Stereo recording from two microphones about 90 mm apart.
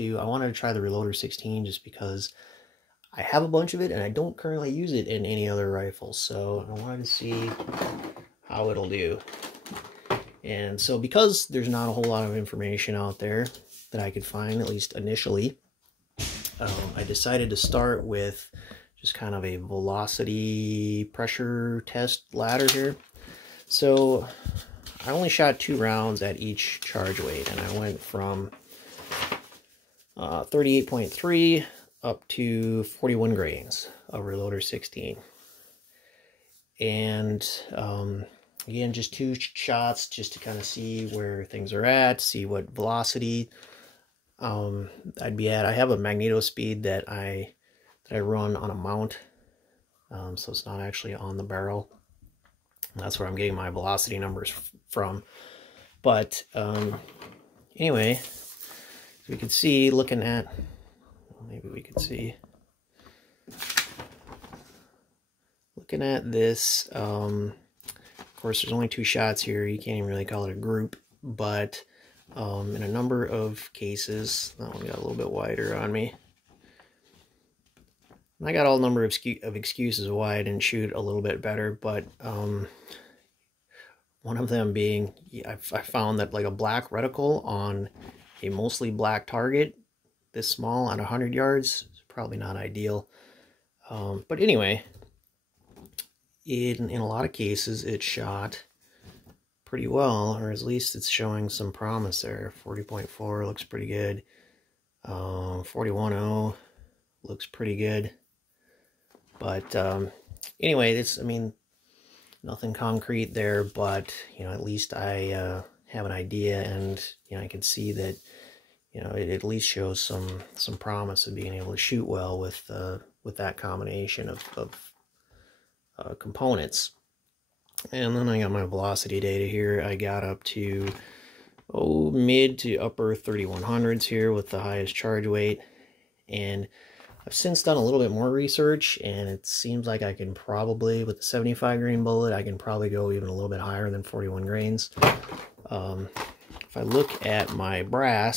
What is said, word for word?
I wanted to try the Reloader sixteen just because I have a bunch of it and I don't currently use it in any other rifles, so I wanted to see how it'll do. And so because there's not a whole lot of information out there that I could find, at least initially, um, I decided to start with just kind of a velocity pressure test ladder here. So I only shot two rounds at each charge weight, and I went from uh, thirty-eight point three up to forty-one grains of Reloader sixteen. And um, again, just two shots just to kind of see where things are at, see what velocity um, I'd be at. I have a magneto speed that I that I run on a mount, um, so it's not actually on the barrel. And that's where I'm getting my velocity numbers from. But um, anyway, so we could see, looking at, maybe we could see, looking at this, um, of course there's only two shots here, you can't even really call it a group, but um, in a number of cases, that one got a little bit wider on me. I got all number of, of excuses why I didn't shoot a little bit better, but um, one of them being, I, I found that like a black reticle on a mostly black target, this small on one hundred yards, is probably not ideal. Um, but anyway, in, in a lot of cases it shot pretty well, or at least it's showing some promise there. forty point four looks pretty good. Um, forty-one point oh looks pretty good. But um, anyway, it's, I mean, nothing concrete there, but, you know, at least I uh, have an idea, and, you know, I can see that, you know, it at least shows some some promise of being able to shoot well with uh, with that combination of, of uh, components. And then I got my velocity data here. I got up to, oh, mid to upper thirty-one hundreds here with the highest charge weight. And I've since done a little bit more research, and it seems like I can probably, with the seventy-five grain bullet, I can probably go even a little bit higher than forty-one grains. Um, if I look at my brass,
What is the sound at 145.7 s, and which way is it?
Speech, 5° left (ahead or behind).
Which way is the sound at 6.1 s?
55° left (ahead or behind).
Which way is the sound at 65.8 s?
10° left (ahead or behind).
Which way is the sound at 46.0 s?
15° left (ahead or behind).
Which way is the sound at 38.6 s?
65° left (ahead or behind).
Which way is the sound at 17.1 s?
80° left.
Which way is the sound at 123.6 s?
45° left (ahead or behind).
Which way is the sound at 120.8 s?
20° left (ahead or behind).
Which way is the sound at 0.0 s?
55° left (ahead or behind).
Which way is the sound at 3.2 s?
30° left (ahead or behind).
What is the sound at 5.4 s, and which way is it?
Speech, 35° left (ahead or behind).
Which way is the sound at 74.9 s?
15° left (ahead or behind).